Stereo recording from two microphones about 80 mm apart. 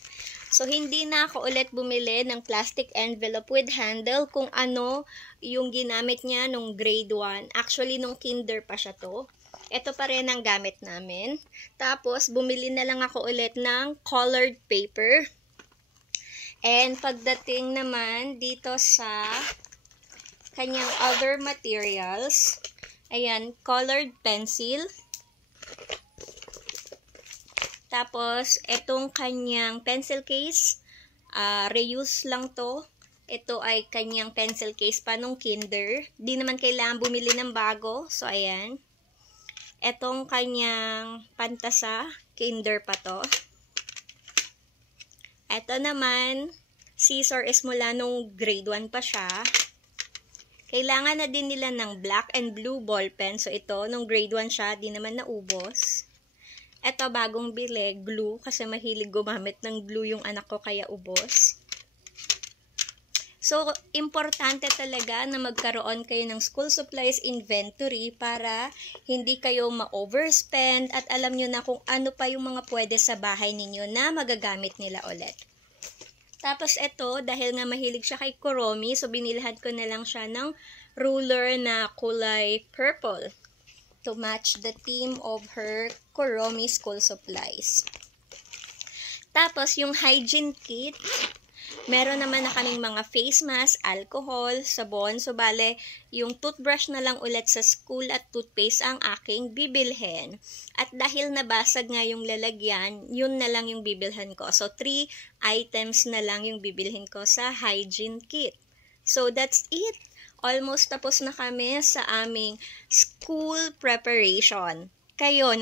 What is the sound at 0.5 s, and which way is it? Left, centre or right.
A woman's voice, centre.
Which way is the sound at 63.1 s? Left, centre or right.
Left.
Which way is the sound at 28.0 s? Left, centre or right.
Centre.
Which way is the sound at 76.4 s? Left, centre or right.
Left.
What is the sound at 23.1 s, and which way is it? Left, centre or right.
A woman's voice, centre.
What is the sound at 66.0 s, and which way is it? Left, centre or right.
Speech, left.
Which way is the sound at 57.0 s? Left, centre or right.
Centre.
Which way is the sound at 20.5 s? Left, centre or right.
Left.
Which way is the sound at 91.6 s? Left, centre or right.
Left.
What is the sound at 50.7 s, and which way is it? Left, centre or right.
Speech, left.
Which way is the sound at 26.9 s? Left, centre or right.
Left.